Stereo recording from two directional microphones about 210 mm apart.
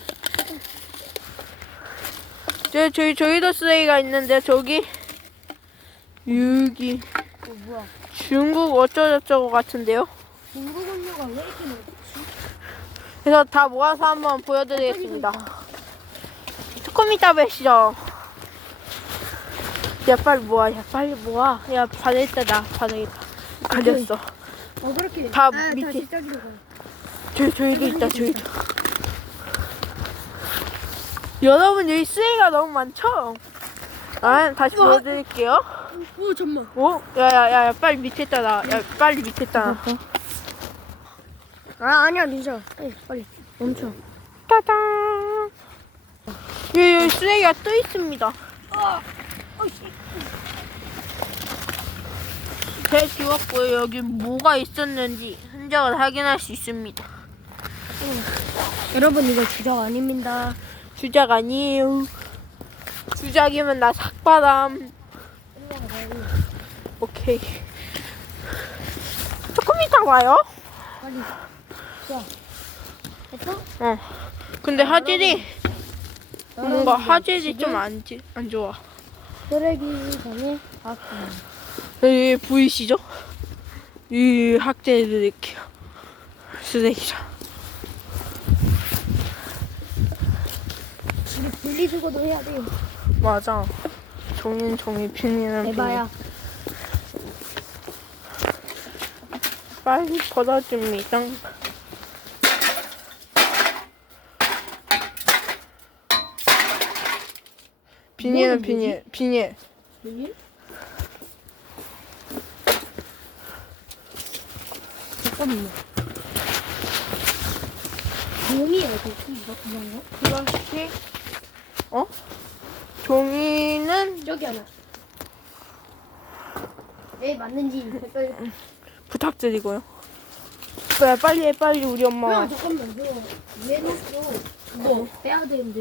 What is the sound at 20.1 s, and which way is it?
Speech, 15° right (ahead or behind).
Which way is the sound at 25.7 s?
50° right (ahead or behind).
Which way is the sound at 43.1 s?
15° right (ahead or behind).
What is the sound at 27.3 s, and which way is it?
Speech, 10° right (ahead or behind).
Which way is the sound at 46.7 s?
5° right (ahead or behind).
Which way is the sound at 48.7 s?
25° right (ahead or behind).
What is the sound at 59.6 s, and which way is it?
Speech, 30° right (ahead or behind).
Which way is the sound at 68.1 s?
Centre (ahead or behind).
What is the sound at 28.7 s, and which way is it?
Crumpling, 45° right (ahead or behind).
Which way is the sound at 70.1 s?
15° right (ahead or behind).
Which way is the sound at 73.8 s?
5° right (ahead or behind).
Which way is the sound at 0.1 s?
30° left (ahead or behind).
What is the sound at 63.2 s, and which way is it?
Speech, centre (ahead or behind).